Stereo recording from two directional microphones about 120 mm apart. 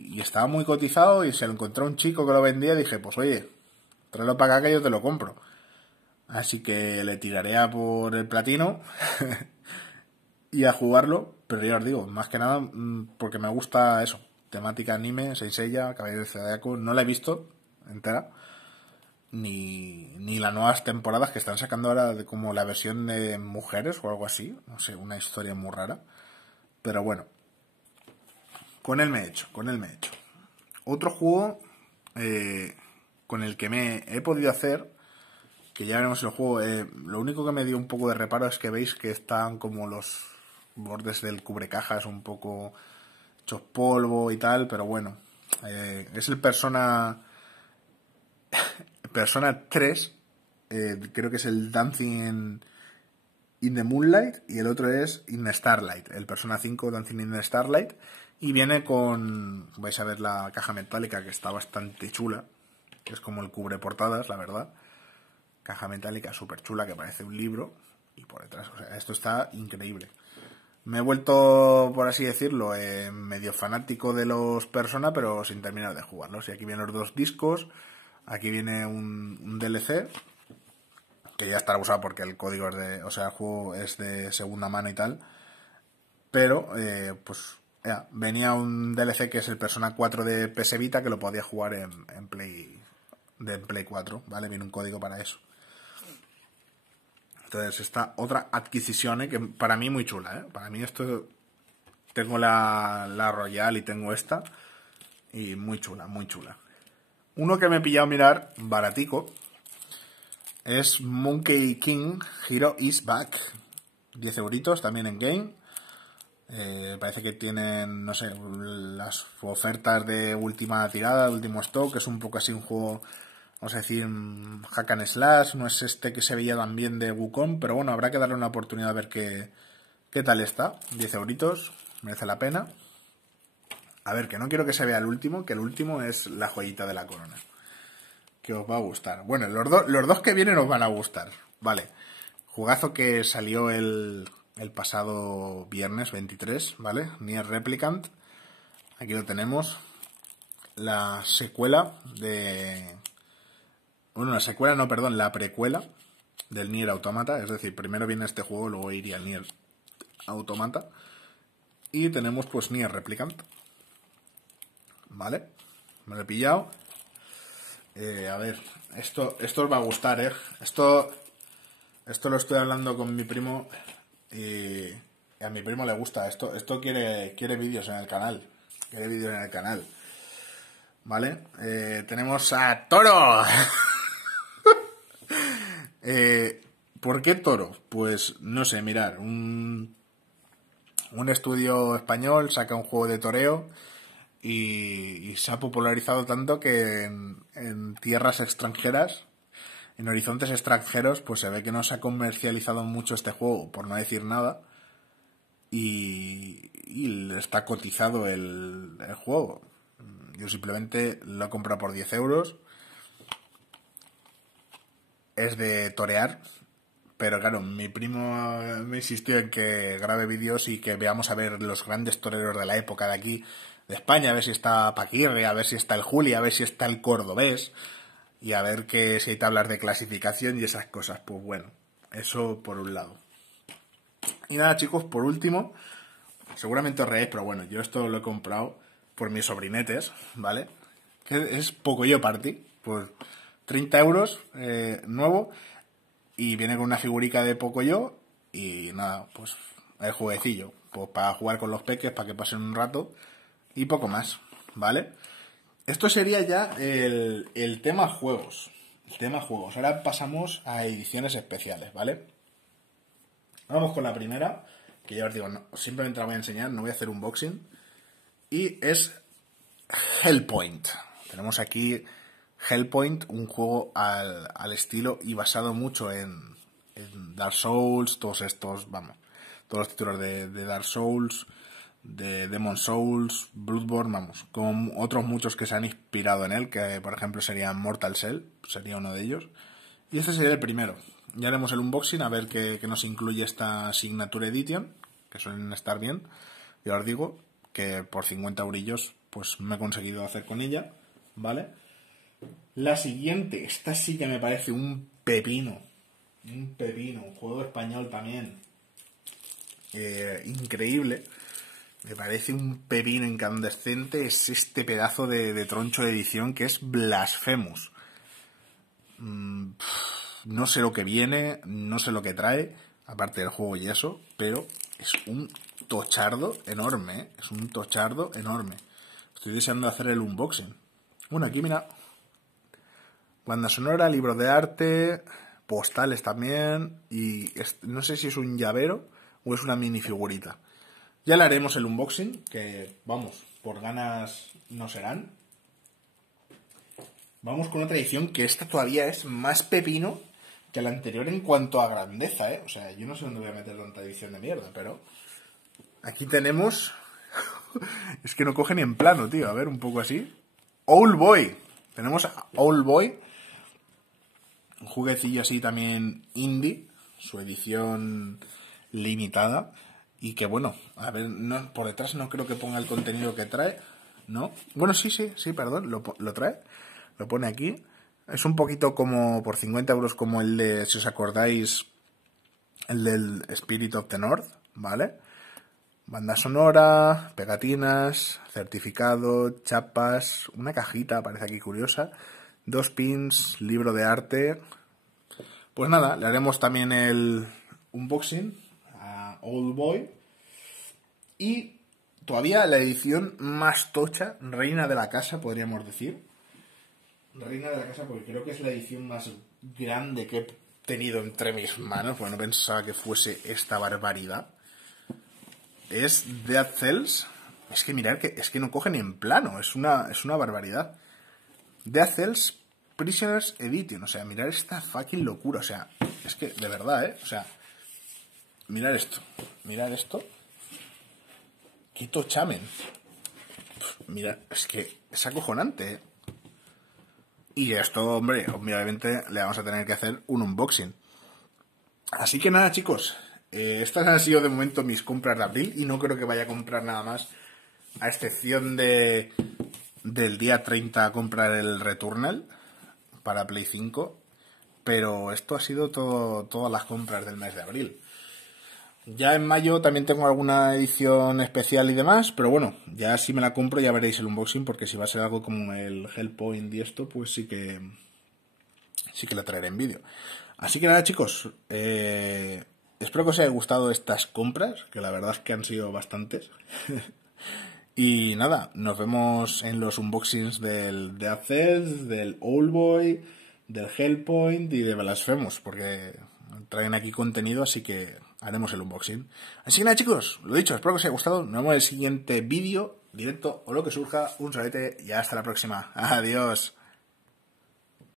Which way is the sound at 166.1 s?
35° left (ahead or behind).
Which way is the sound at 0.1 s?
45° left (ahead or behind).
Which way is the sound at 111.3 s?
30° left (ahead or behind).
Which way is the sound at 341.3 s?
50° left (ahead or behind).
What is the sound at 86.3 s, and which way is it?
Speech, 35° left (ahead or behind).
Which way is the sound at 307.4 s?
75° left (ahead or behind).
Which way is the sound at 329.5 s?
55° left (ahead or behind).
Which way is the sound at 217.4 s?
50° left (ahead or behind).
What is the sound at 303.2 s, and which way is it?
Speech, 90° left.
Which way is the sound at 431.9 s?
45° left (ahead or behind).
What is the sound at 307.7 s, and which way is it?
Speech, 90° left.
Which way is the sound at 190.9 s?
50° left (ahead or behind).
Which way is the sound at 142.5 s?
35° left (ahead or behind).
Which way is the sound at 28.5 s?
45° left (ahead or behind).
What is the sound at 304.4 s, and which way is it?
Speech, 50° left (ahead or behind).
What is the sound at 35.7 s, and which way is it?
Speech, 40° left (ahead or behind).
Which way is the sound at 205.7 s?
45° left (ahead or behind).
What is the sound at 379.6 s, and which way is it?
Speech, 25° left (ahead or behind).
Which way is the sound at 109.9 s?
40° left (ahead or behind).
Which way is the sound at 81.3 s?
40° left (ahead or behind).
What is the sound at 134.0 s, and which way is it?
Speech, 25° left (ahead or behind).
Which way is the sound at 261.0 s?
50° left (ahead or behind).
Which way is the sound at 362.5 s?
40° left (ahead or behind).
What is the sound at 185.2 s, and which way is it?
Gasp, 35° left (ahead or behind).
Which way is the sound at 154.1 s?
50° left (ahead or behind).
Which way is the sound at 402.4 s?
40° left (ahead or behind).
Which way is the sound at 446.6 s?
15° left (ahead or behind).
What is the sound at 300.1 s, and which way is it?
Speech, 75° left (ahead or behind).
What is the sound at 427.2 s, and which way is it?
Dishes, 35° left (ahead or behind).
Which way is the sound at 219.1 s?
50° left (ahead or behind).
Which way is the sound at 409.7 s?
75° left (ahead or behind).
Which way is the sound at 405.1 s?
50° left (ahead or behind).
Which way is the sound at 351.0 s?
55° left (ahead or behind).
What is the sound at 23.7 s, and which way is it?
Speech, 30° left (ahead or behind).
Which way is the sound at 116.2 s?
40° left (ahead or behind).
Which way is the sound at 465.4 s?
85° left.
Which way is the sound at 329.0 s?
40° left (ahead or behind).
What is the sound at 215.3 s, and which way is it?
A man's voice, 30° left (ahead or behind).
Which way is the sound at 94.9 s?
40° left (ahead or behind).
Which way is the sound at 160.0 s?
45° left (ahead or behind).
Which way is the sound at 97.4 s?
25° left (ahead or behind).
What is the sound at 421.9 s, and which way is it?
Speech, 30° left (ahead or behind).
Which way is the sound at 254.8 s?
35° left (ahead or behind).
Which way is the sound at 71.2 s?
30° left (ahead or behind).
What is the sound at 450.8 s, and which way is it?
Speech, 40° left (ahead or behind).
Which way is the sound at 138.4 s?
45° left (ahead or behind).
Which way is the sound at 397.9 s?
45° left (ahead or behind).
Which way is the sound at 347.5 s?
85° left.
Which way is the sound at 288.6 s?
45° left (ahead or behind).